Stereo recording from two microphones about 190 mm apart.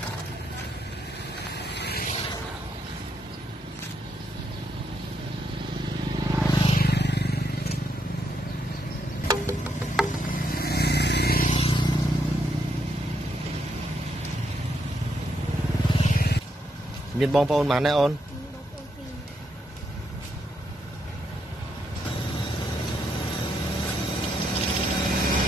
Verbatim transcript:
miền bong bóng mán này ôn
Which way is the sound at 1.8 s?
55° left (ahead or behind).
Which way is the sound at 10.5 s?
55° left (ahead or behind).